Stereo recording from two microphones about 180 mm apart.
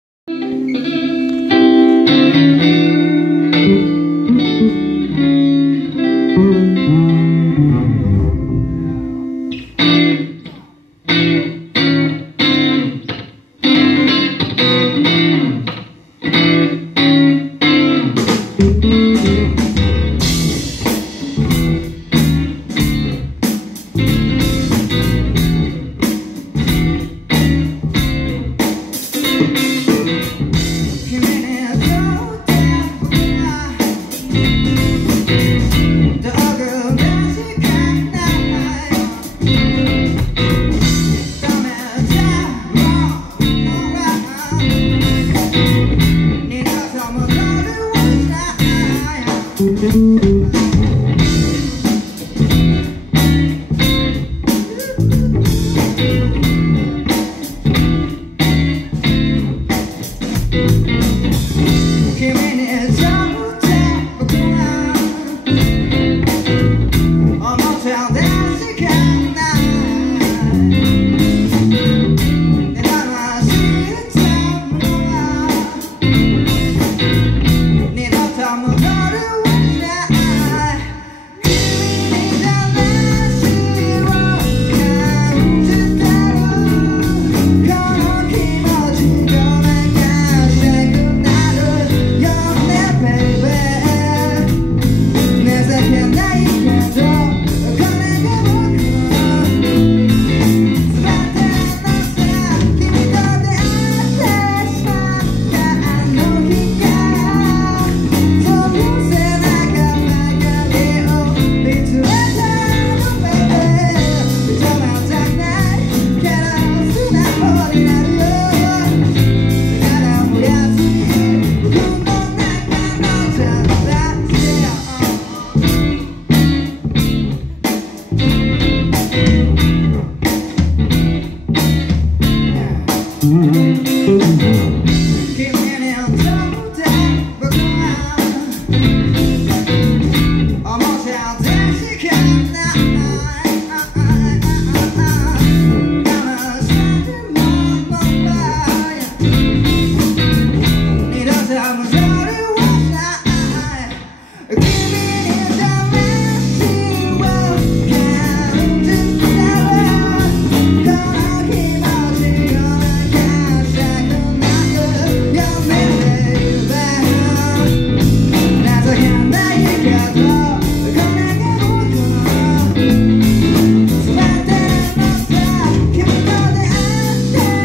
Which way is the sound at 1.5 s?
45° left (ahead or behind).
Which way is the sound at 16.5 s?
40° left (ahead or behind).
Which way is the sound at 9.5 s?
40° left (ahead or behind).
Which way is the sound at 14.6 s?
40° left (ahead or behind).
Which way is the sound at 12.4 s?
40° left (ahead or behind).